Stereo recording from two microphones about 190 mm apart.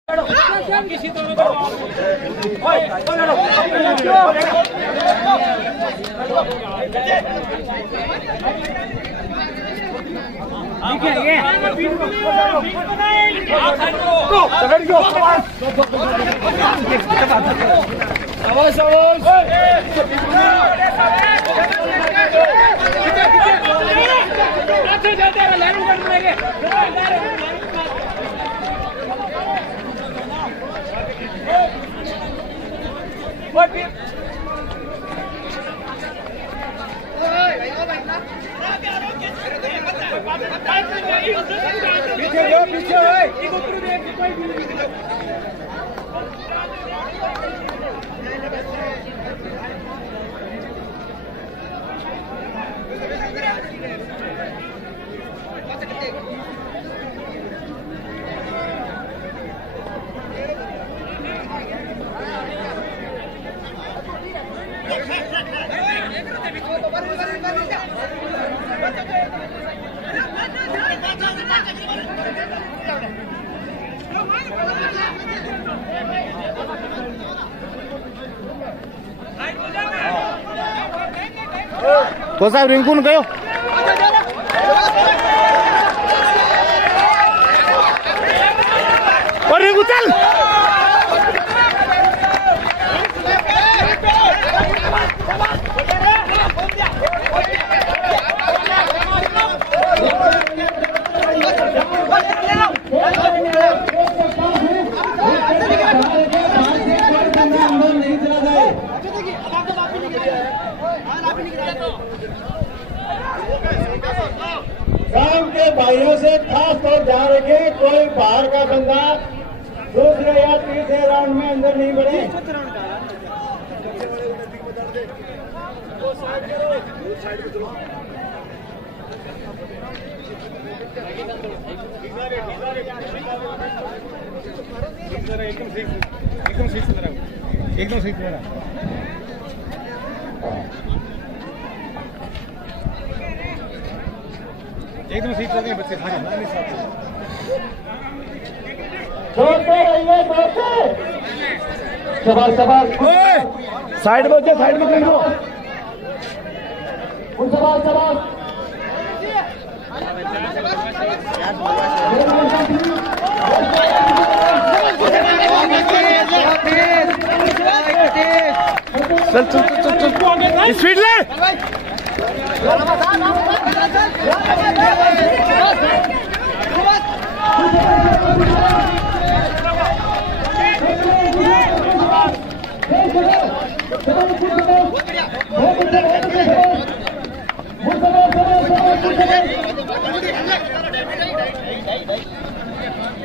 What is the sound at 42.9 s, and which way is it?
Chatter, 50° right (ahead or behind).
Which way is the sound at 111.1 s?
45° right (ahead or behind).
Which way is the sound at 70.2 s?
50° left (ahead or behind).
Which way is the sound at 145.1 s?
5° right (ahead or behind).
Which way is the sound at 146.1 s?
55° right (ahead or behind).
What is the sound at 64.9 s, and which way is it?
Chatter, 45° left (ahead or behind).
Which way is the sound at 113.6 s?
50° right (ahead or behind).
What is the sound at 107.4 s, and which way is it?
Chatter, 50° right (ahead or behind).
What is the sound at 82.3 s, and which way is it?
Speech, 15° right (ahead or behind).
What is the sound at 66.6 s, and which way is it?
Speech, 55° right (ahead or behind).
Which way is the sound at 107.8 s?
60° right (ahead or behind).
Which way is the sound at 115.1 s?
45° right (ahead or behind).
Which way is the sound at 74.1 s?
60° left (ahead or behind).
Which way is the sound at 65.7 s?
65° right (ahead or behind).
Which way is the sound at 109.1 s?
40° right (ahead or behind).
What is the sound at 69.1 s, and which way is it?
Chatter, 65° right (ahead or behind).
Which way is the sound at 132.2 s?
45° right (ahead or behind).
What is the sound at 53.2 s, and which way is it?
Chatter, 65° right (ahead or behind).